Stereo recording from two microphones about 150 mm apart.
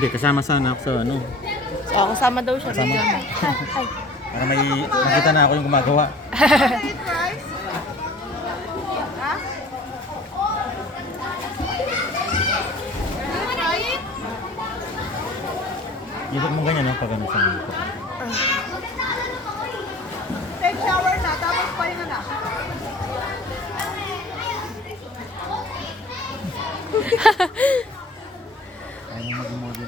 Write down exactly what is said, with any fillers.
Kasama sana ako sa ano. So, kasama daw siya. Kasama. Ay. Para may makita na ako yung gumagawa. Ikot mo ganyan, no? Pag ano sa mga. Take shower na, tapos pahinga na. Ayaw maging model.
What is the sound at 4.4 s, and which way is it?
Speech, 90° left.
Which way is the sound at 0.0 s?
10° left (ahead or behind).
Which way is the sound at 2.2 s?
15° left (ahead or behind).